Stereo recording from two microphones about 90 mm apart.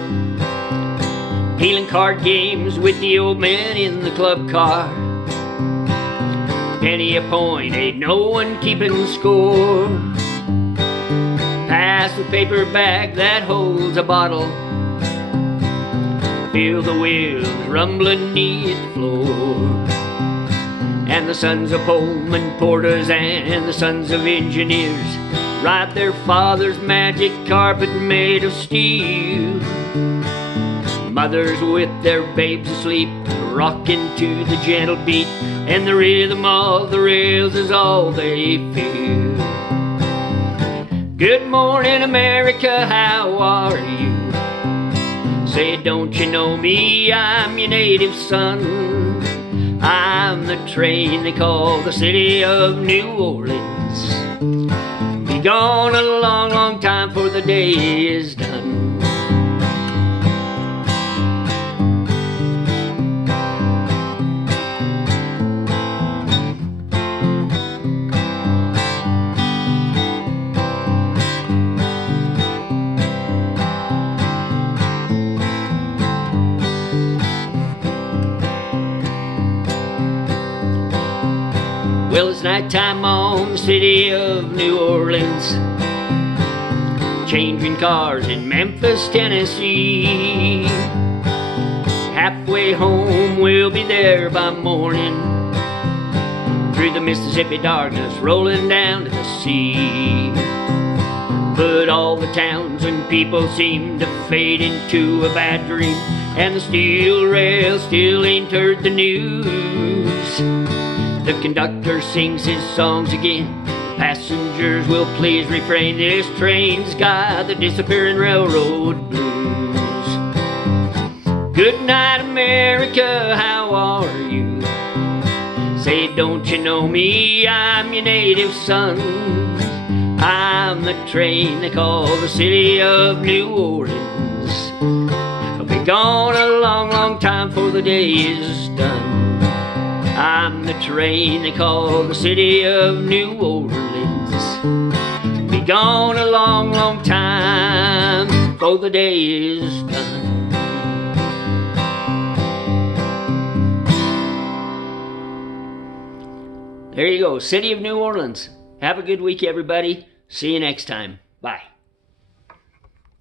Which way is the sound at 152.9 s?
40° left (ahead or behind).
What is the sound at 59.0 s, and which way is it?
Music, 35° left (ahead or behind).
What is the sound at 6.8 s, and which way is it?
Music, 5° right (ahead or behind).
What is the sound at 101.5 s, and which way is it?
Music, 5° right (ahead or behind).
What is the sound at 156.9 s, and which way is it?
Speech, 10° right (ahead or behind).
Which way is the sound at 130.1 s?
5° right (ahead or behind).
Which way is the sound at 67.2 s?
45° left (ahead or behind).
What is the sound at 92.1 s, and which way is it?
Music, 10° right (ahead or behind).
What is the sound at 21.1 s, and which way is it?
Music, 5° right (ahead or behind).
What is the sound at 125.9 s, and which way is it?
Music, 10° right (ahead or behind).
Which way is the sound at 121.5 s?
10° right (ahead or behind).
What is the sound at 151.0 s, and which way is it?
Music, 40° left (ahead or behind).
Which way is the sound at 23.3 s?
10° right (ahead or behind).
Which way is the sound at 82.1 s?
10° right (ahead or behind).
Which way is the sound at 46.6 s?
10° right (ahead or behind).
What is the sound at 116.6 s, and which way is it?
Music, 10° right (ahead or behind).